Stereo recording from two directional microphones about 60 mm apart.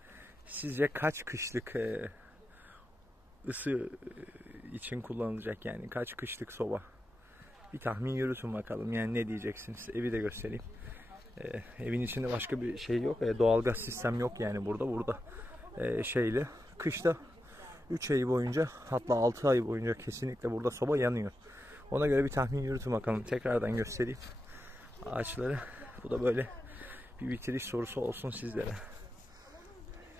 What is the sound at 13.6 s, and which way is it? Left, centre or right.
A man's voice, right.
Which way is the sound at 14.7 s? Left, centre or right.
Right.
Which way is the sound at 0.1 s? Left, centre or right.
Right.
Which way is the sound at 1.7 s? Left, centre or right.
Right.